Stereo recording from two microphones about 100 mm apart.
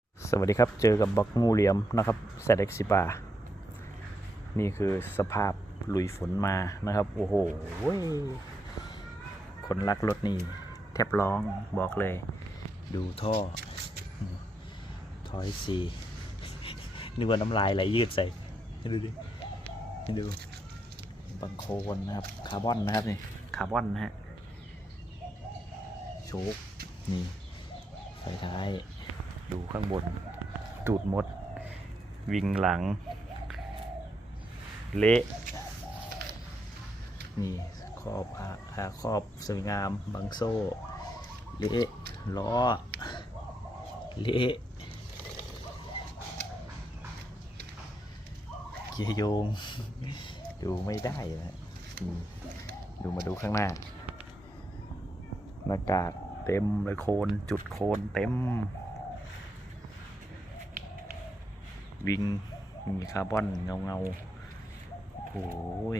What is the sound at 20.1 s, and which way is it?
Speech, 55° left (ahead or behind).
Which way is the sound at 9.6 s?
40° left (ahead or behind).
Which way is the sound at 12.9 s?
45° left (ahead or behind).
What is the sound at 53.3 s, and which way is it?
Speech, 30° left (ahead or behind).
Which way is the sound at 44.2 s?
55° left (ahead or behind).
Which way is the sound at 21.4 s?
40° left (ahead or behind).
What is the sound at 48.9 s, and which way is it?
Speech, 40° left (ahead or behind).